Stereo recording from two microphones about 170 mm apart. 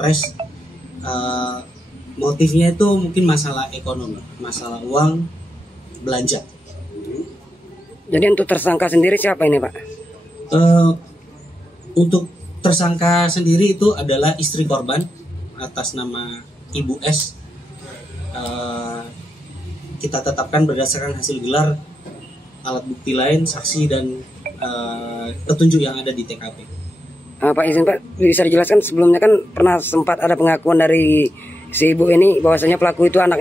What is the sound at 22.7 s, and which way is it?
Speech, 30° left (ahead or behind).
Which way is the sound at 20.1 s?
30° left (ahead or behind).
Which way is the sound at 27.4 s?
10° left (ahead or behind).